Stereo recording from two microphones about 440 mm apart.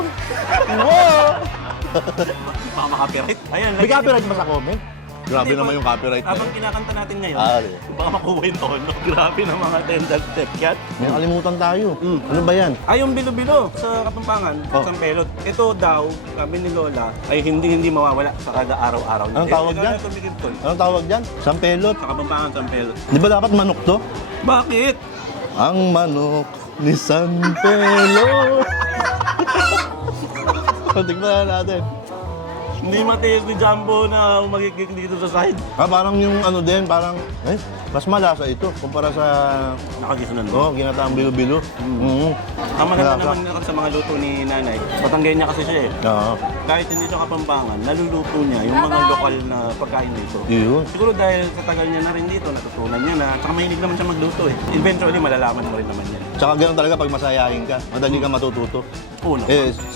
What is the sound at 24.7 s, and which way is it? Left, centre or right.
Speech, right.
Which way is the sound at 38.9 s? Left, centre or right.
Left.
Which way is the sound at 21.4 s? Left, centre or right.
Left.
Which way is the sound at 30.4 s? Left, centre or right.
Right.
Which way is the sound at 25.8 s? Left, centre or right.
Left.